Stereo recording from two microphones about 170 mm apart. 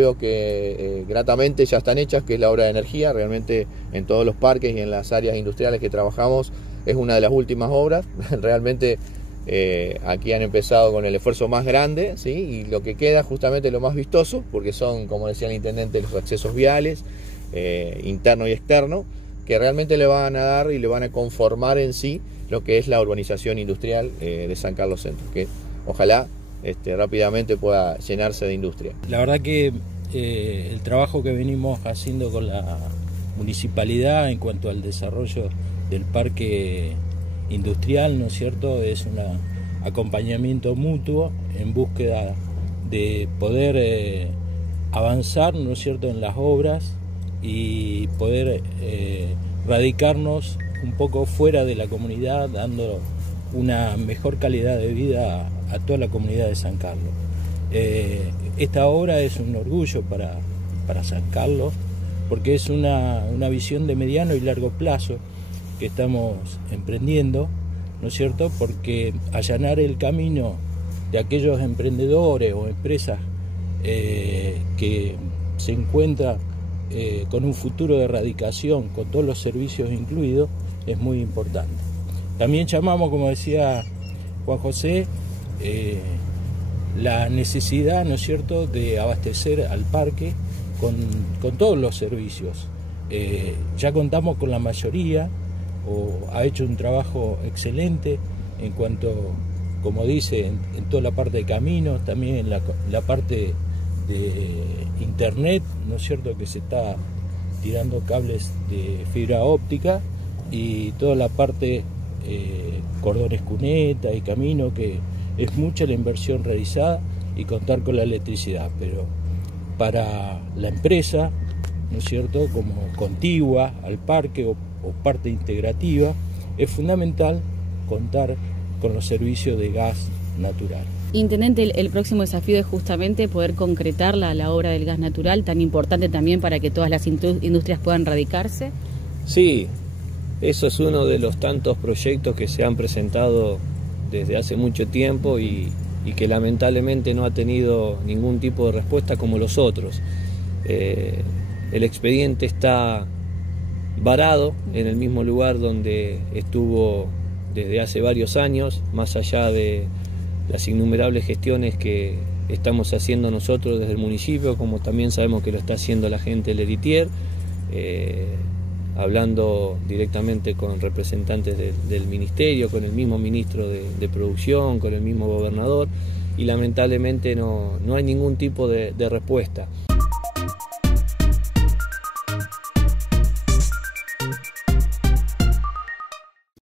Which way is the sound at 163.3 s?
40° right (ahead or behind).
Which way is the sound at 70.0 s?
45° right (ahead or behind).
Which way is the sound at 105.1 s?
40° right (ahead or behind).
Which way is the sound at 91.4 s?
35° right (ahead or behind).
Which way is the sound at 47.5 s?
35° right (ahead or behind).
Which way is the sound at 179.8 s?
Centre (ahead or behind).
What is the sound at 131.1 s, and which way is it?
Speech, 35° right (ahead or behind).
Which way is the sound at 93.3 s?
40° right (ahead or behind).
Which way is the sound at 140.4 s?
35° right (ahead or behind).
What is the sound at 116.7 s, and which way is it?
Speech, 35° right (ahead or behind).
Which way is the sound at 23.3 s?
35° right (ahead or behind).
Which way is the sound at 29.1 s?
50° right (ahead or behind).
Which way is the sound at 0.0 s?
25° right (ahead or behind).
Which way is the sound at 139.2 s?
30° right (ahead or behind).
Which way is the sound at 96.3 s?
35° right (ahead or behind).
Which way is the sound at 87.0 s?
45° right (ahead or behind).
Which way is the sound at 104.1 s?
25° right (ahead or behind).